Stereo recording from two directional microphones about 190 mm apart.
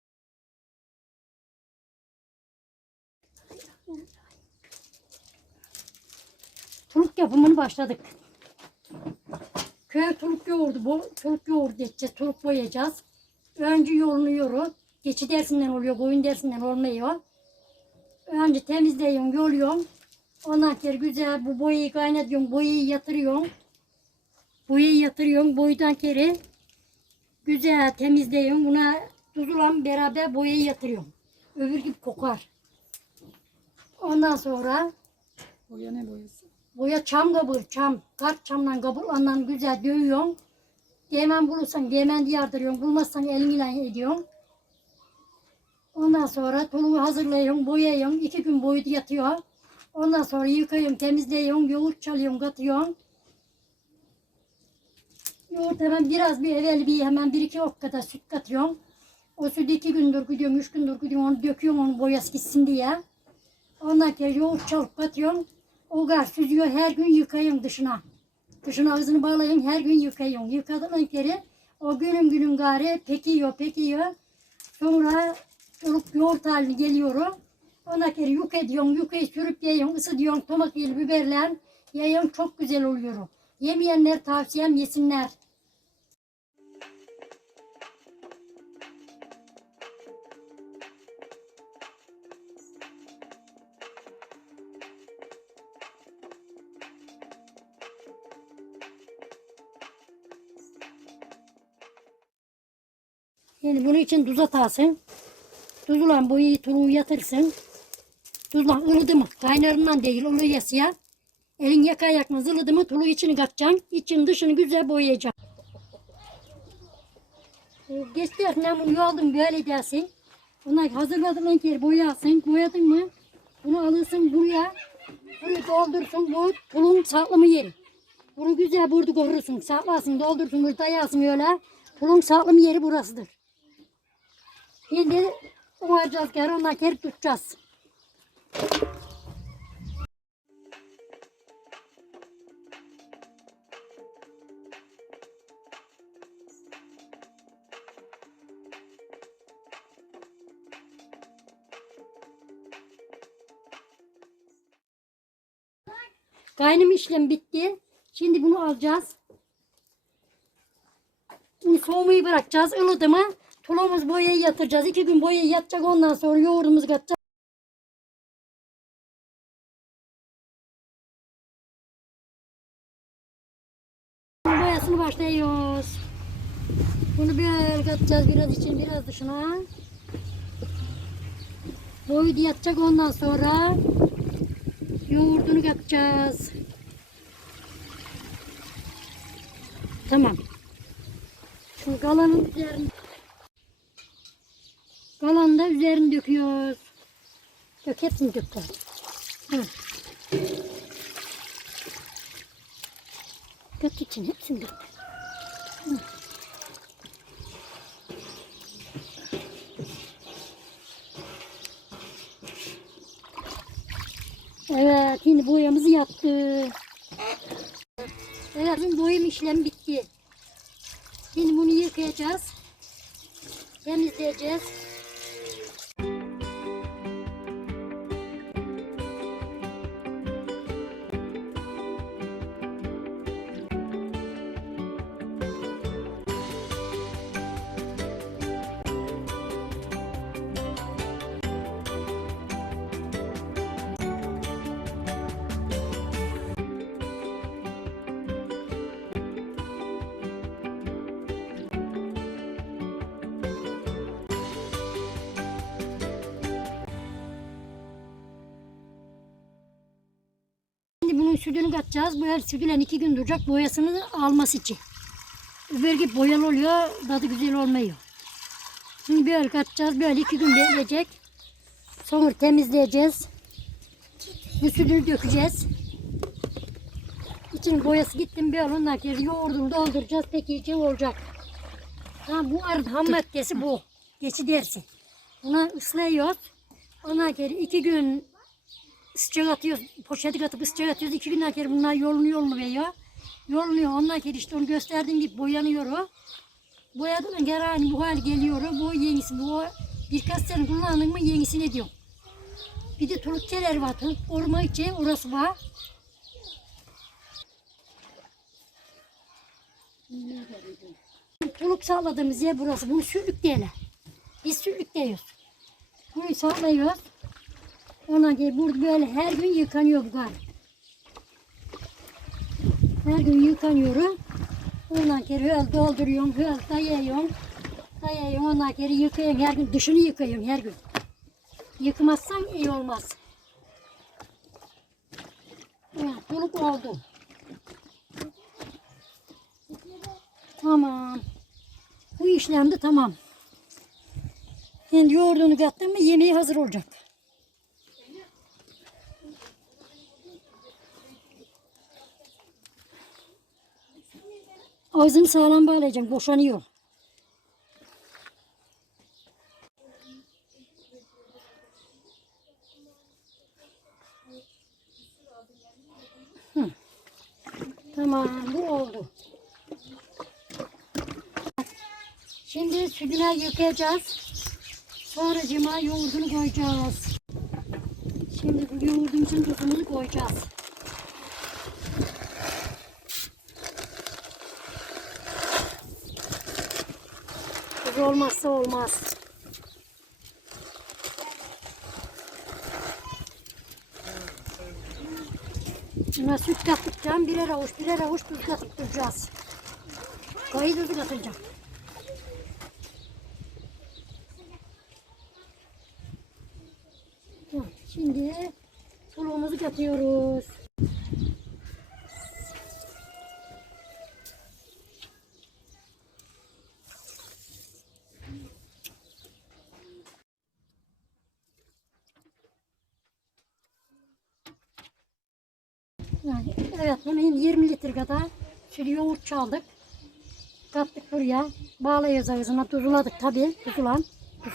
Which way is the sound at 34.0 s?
15° right (ahead or behind).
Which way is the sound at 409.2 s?
10° right (ahead or behind).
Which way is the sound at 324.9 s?
10° right (ahead or behind).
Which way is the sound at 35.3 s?
20° right (ahead or behind).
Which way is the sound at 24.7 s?
65° right (ahead or behind).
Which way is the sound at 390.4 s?
25° right (ahead or behind).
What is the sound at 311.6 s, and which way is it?
Speech, 5° right (ahead or behind).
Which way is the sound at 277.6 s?
20° left (ahead or behind).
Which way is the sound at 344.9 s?
35° right (ahead or behind).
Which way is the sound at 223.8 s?
5° right (ahead or behind).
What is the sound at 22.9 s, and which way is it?
Speech, 20° right (ahead or behind).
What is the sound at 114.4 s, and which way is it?
Speech, 35° right (ahead or behind).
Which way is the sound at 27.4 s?
60° right (ahead or behind).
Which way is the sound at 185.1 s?
45° left (ahead or behind).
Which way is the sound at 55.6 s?
20° right (ahead or behind).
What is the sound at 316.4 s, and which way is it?
Speech, centre (ahead or behind).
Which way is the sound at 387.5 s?
15° right (ahead or behind).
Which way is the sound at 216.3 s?
25° left (ahead or behind).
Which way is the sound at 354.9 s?
35° right (ahead or behind).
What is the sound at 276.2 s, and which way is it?
Horse, 30° right (ahead or behind).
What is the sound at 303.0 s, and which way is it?
Speech, 5° left (ahead or behind).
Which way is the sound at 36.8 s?
20° right (ahead or behind).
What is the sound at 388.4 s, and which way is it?
Speech, 15° left (ahead or behind).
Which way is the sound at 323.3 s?
Centre (ahead or behind).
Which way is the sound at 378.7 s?
10° right (ahead or behind).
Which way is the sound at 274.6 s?
15° left (ahead or behind).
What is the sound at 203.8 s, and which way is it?
Speech, 25° left (ahead or behind).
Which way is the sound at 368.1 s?
Centre (ahead or behind).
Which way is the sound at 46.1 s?
20° right (ahead or behind).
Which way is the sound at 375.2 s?
Centre (ahead or behind).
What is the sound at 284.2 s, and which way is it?
A woman's voice, 15° right (ahead or behind).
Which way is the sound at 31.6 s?
25° right (ahead or behind).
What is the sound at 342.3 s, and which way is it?
Speech, 15° right (ahead or behind).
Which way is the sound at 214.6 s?
35° left (ahead or behind).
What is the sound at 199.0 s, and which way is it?
Water, 5° right (ahead or behind).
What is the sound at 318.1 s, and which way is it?
Speech, centre (ahead or behind).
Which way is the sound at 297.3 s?
5° left (ahead or behind).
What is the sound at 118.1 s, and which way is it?
A woman's voice, centre (ahead or behind).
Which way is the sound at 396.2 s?
5° right (ahead or behind).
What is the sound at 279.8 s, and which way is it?
Speech, 5° left (ahead or behind).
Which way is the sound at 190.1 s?
45° left (ahead or behind).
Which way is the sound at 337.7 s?
Centre (ahead or behind).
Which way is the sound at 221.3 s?
Centre (ahead or behind).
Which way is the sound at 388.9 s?
10° right (ahead or behind).